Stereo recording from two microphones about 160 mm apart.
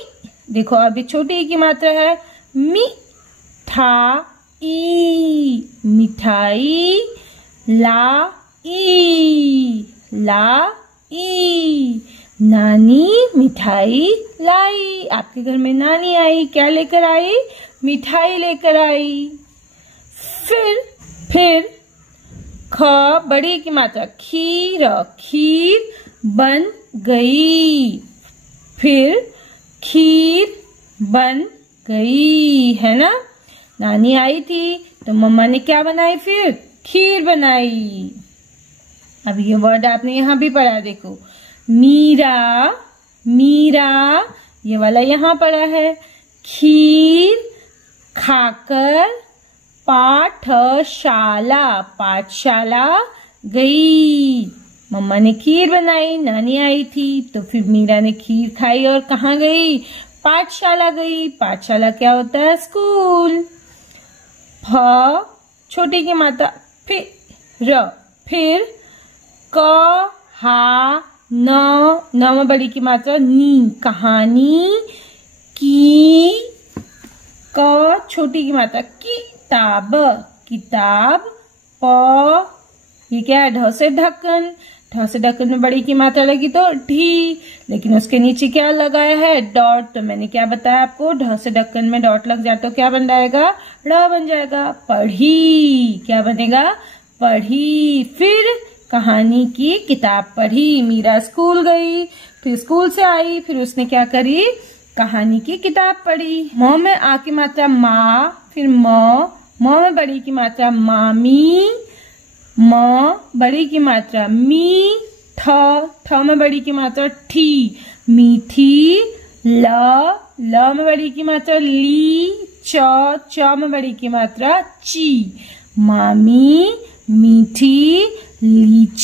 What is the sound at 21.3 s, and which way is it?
A child's voice, 40° right (ahead or behind).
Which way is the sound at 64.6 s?
40° right (ahead or behind).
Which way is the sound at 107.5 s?
45° right (ahead or behind).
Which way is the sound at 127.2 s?
40° right (ahead or behind).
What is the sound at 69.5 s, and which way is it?
Speech, 40° right (ahead or behind).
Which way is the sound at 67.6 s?
40° right (ahead or behind).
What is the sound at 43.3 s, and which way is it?
Speech, 40° right (ahead or behind).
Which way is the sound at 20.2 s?
45° right (ahead or behind).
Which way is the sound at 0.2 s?
40° right (ahead or behind).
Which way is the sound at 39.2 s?
40° right (ahead or behind).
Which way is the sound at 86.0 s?
40° right (ahead or behind).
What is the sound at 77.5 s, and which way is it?
A child's voice, 50° right (ahead or behind).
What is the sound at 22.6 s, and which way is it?
A woman's voice, 40° right (ahead or behind).